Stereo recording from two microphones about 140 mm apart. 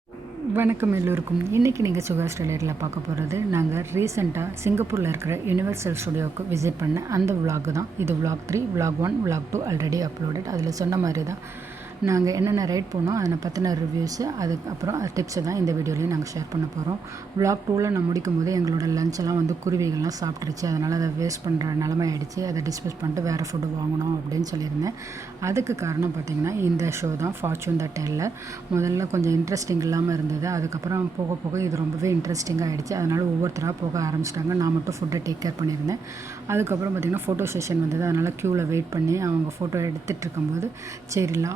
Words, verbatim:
வணக்கம் எல்லோருக்கும். இன்றைக்கி நீங்கள் சுகாஸ் டெய்லரில் பார்க்க போகிறது, நாங்கள் ரீசெண்டாக சிங்கப்பூரில் இருக்கிற யூனிவர்சல் ஸ்டுடியோவுக்கு விசிட் பண்ண அந்த விலாக் தான் இது. Vlog three, vlog one, vlog two already uploaded. அதில் சொன்ன மாதிரி தான் நாங்கள் என்னென்ன ரைட் போனோம், அதை பற்றின ரிவ்யூஸு, அதுக்கப்புறம் டிப்ஸை தான் இந்த வீடியோலையும் நாங்கள் ஷேர் பண்ண போகிறோம். விலாக் டூவில் நான் முடிக்கும் போது எங்களோட லஞ்செல்லாம் வந்து குருவிகள்லாம் சாப்பிட்ருச்சு. அதனால் அதை வேஸ்ட் பண்ணுற நிலமை ஆகிடுச்சு. அதை டிஸ்போஸ் பண்ணிட்டு வேறு ஃபுட்டு வாங்கணும் அப்படின்னு சொல்லியிருந்தேன். அதுக்கு காரணம் பார்த்திங்கன்னா இந்த ஷோ தான், ஃபார்ச்சூன் த டெய்லர். முதல்ல கொஞ்சம் இன்ட்ரெஸ்டிங் இல்லாமல் இருந்தது. அதுக்கப்புறம் போக போக இது ரொம்பவே இன்ட்ரெஸ்டிங்காக ஆகிடுச்சு. அதனால் ஒவ்வொருத்தராக போக ஆரம்பிச்சிட்டாங்க. நான் மட்டும் ஃபுட்டை டேக் கேர் பண்ணியிருந்தேன். அதுக்கப்புறம் பார்த்திங்கன்னா ஃபோட்டோ செஷன் வந்தது. அதனால் க்யூவில் வெயிட் பண்ணி அவங்க ஃபோட்டோ எடுத்துகிட்டு இருக்கும்போது சரிலாம்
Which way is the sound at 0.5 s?
15° right (ahead or behind).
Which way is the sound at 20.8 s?
25° right (ahead or behind).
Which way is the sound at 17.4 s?
20° right (ahead or behind).